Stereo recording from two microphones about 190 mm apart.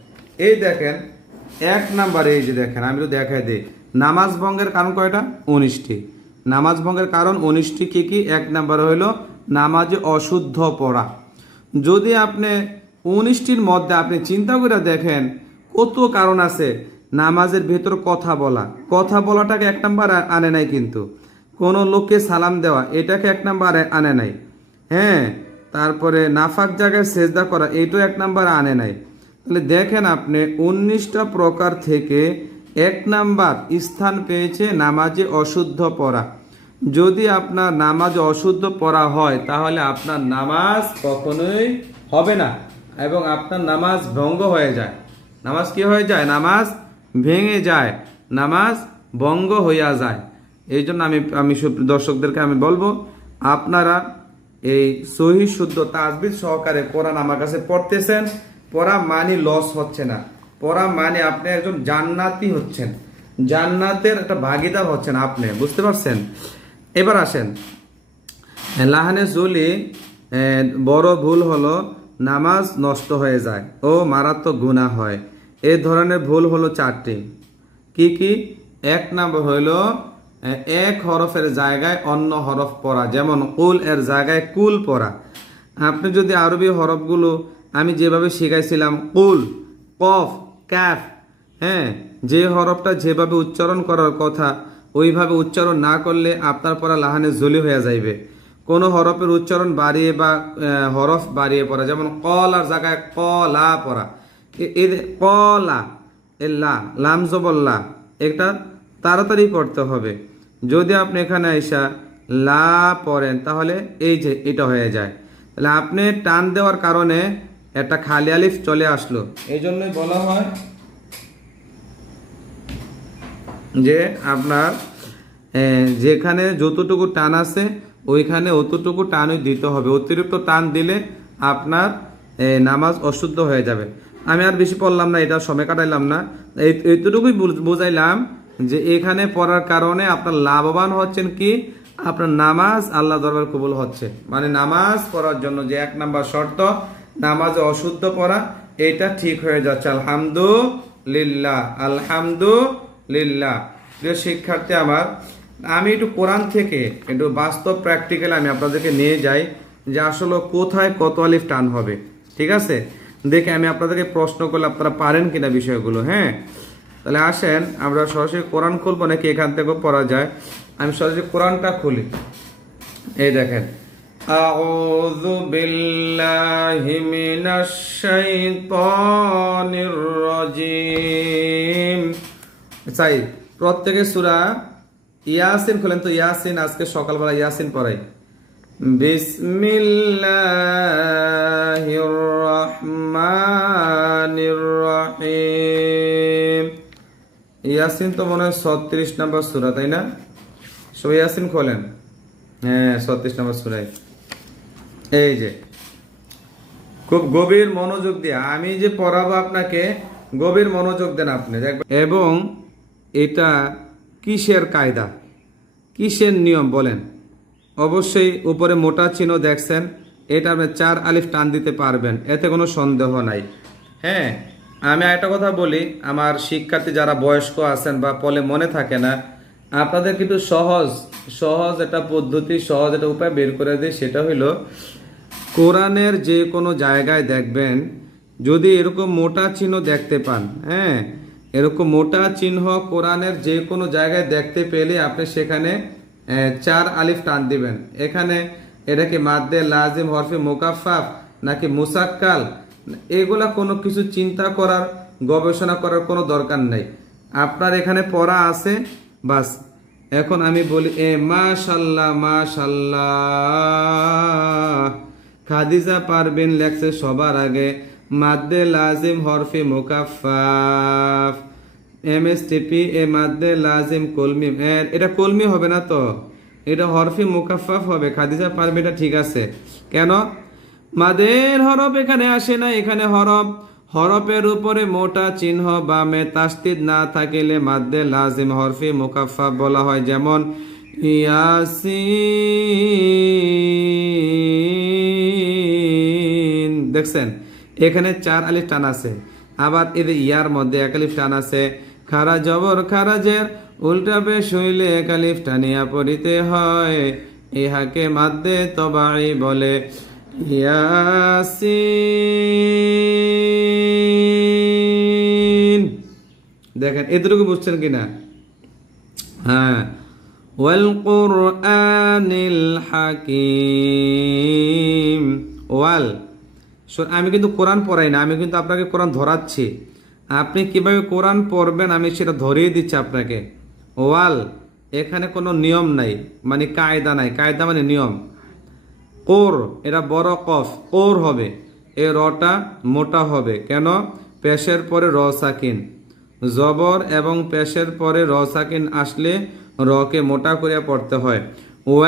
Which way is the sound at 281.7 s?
30° right (ahead or behind).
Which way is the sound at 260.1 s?
40° right (ahead or behind).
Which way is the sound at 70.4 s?
20° right (ahead or behind).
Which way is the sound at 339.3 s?
25° right (ahead or behind).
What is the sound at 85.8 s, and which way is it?
A man's voice, 20° right (ahead or behind).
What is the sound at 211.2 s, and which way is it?
Speech, 15° right (ahead or behind).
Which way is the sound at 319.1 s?
25° right (ahead or behind).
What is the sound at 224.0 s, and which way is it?
A man's voice, centre (ahead or behind).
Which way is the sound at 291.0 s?
25° right (ahead or behind).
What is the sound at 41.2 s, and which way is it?
Speech, 25° left (ahead or behind).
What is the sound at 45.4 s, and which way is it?
Speech, 5° right (ahead or behind).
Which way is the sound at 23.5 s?
15° right (ahead or behind).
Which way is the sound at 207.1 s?
10° right (ahead or behind).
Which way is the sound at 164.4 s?
10° right (ahead or behind).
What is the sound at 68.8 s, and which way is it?
Speech, 20° right (ahead or behind).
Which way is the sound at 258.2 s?
15° right (ahead or behind).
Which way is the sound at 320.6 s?
25° right (ahead or behind).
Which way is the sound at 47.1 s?
10° right (ahead or behind).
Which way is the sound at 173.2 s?
10° right (ahead or behind).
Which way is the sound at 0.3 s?
15° right (ahead or behind).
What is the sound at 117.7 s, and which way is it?
Speech, 15° right (ahead or behind).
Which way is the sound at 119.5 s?
35° right (ahead or behind).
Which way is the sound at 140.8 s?
10° right (ahead or behind).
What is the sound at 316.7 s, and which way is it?
Speech, 30° right (ahead or behind).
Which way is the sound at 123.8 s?
15° right (ahead or behind).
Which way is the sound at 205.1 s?
15° right (ahead or behind).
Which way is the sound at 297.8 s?
25° right (ahead or behind).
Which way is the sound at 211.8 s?
25° right (ahead or behind).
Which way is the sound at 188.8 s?
20° right (ahead or behind).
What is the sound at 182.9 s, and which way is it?
Speech, 15° right (ahead or behind).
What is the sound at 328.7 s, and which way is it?
Speech, 25° right (ahead or behind).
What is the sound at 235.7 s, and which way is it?
A man's voice, 25° right (ahead or behind).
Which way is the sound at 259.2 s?
30° right (ahead or behind).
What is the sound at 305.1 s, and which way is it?
Mantra, 20° right (ahead or behind).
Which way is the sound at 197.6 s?
20° right (ahead or behind).